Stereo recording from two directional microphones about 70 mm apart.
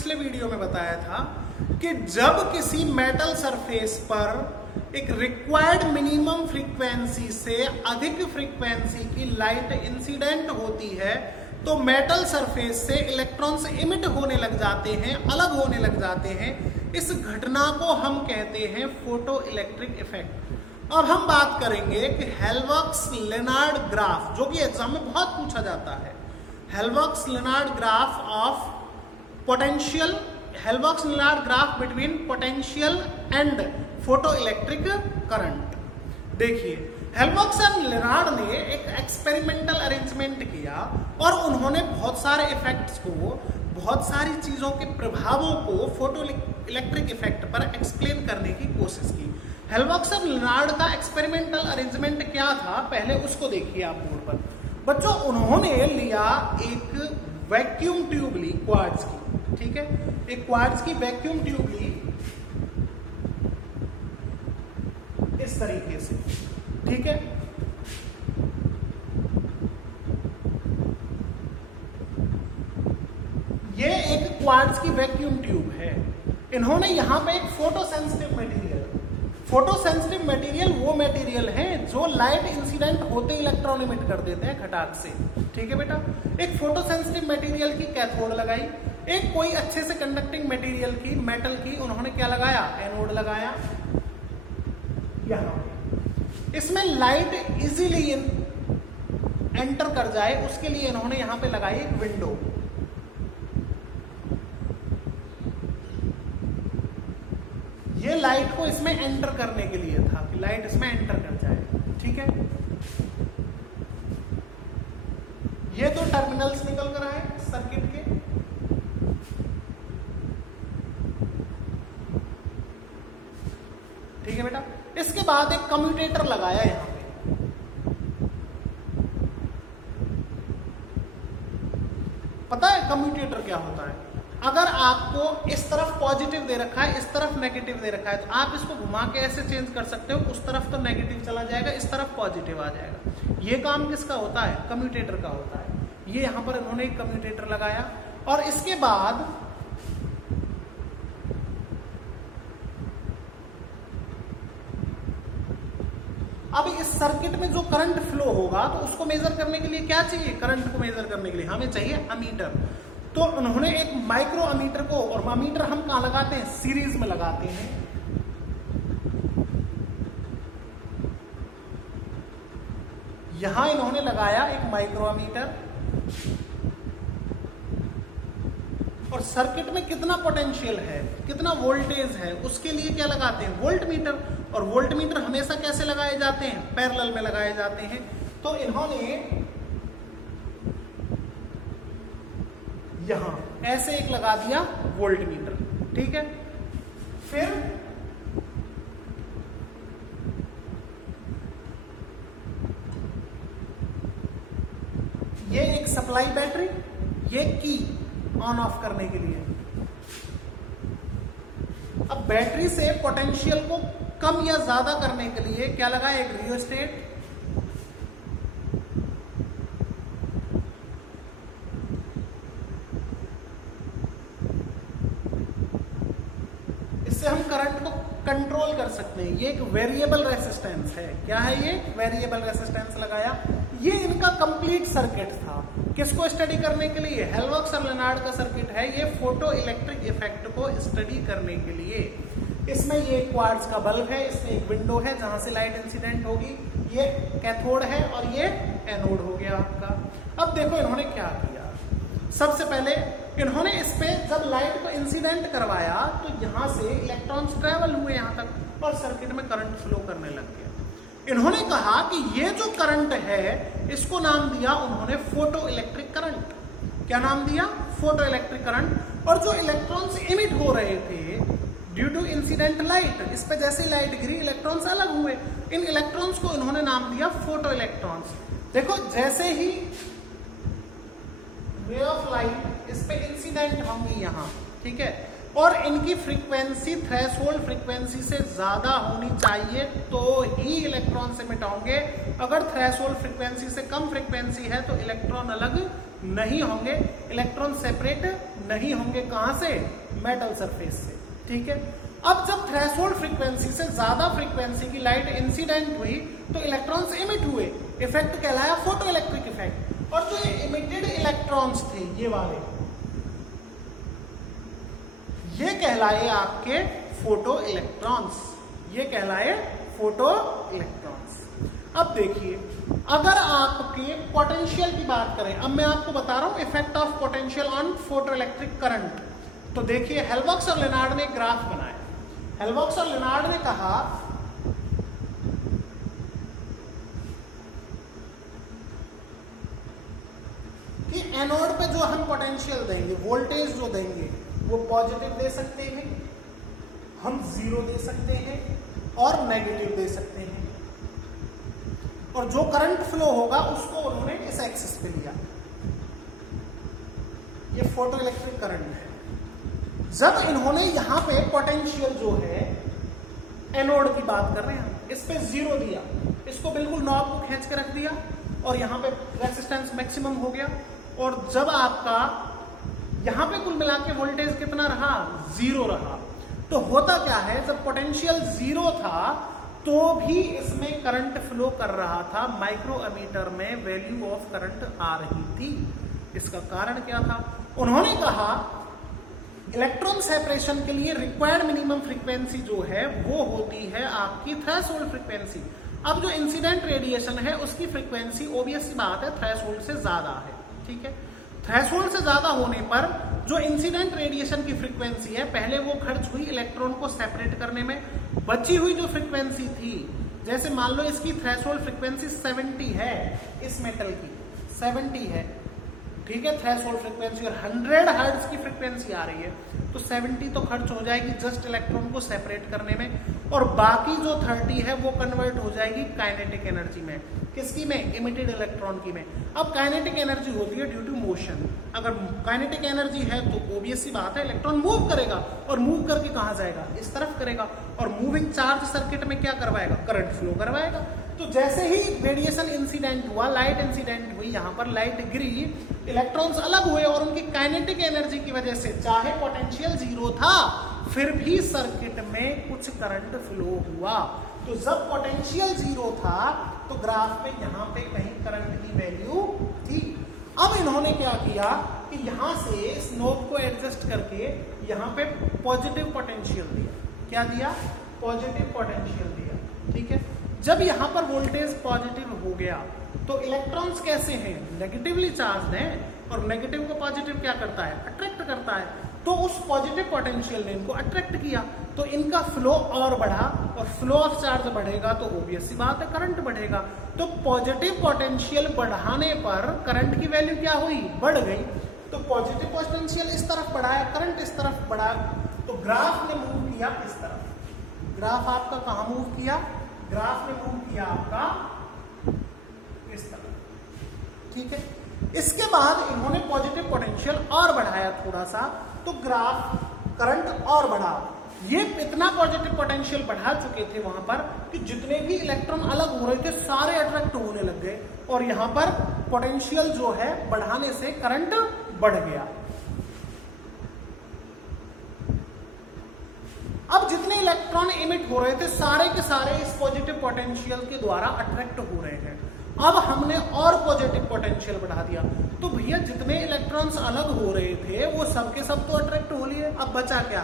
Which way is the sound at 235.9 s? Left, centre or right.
Right.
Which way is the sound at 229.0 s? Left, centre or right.
Right.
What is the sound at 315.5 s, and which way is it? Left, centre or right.
A woman's voice, centre.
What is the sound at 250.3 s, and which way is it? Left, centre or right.
A man's voice, right.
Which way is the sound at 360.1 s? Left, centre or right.
Right.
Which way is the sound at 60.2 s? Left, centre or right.
Centre.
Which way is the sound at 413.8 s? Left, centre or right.
Right.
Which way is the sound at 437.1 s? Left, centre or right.
Right.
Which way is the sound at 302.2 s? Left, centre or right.
Right.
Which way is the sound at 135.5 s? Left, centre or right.
Centre.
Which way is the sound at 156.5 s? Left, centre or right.
Centre.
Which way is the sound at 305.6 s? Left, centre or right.
Right.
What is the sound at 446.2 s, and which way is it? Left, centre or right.
A woman's voice, centre.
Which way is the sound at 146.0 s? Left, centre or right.
Right.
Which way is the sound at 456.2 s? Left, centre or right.
Right.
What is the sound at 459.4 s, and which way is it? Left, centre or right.
A woman's voice, right.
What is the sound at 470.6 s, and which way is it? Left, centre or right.
A woman's voice, right.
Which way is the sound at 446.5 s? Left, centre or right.
Centre.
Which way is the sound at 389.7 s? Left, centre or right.
Right.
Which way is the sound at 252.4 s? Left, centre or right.
Centre.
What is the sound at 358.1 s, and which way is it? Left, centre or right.
A woman's voice, right.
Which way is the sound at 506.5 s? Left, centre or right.
Right.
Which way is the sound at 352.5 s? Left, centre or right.
Right.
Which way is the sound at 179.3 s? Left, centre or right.
Right.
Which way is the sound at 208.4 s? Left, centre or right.
Right.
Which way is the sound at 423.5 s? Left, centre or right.
Right.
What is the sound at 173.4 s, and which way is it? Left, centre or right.
A woman's voice, centre.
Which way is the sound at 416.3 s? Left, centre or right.
Right.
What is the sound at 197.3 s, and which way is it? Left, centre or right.
A man's voice, centre.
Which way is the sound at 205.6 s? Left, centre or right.
Right.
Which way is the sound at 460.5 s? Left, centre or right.
Right.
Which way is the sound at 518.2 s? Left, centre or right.
Right.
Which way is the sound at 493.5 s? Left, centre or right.
Right.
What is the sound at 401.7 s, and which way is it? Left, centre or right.
A woman's voice, right.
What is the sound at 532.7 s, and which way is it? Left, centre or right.
A man's voice, right.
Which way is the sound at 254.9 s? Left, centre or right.
Right.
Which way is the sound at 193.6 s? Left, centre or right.
Right.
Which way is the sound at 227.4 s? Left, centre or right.
Right.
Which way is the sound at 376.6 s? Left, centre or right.
Right.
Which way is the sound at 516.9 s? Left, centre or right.
Right.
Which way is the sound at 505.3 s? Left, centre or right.
Right.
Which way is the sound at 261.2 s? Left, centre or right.
Centre.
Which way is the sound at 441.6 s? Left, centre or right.
Right.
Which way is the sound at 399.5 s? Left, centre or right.
Centre.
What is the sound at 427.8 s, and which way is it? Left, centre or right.
A woman's voice, right.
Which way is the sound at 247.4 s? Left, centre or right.
Right.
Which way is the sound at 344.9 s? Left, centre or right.
Right.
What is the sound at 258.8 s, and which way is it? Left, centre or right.
A woman's voice, centre.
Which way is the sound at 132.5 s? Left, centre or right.
Centre.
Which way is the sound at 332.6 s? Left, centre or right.
Centre.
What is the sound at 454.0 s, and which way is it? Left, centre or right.
Speech, right.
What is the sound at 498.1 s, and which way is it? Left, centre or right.
A woman's voice, right.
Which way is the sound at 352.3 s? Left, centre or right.
Right.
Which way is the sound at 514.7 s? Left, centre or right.
Centre.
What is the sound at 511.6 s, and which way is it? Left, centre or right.
A man's voice, right.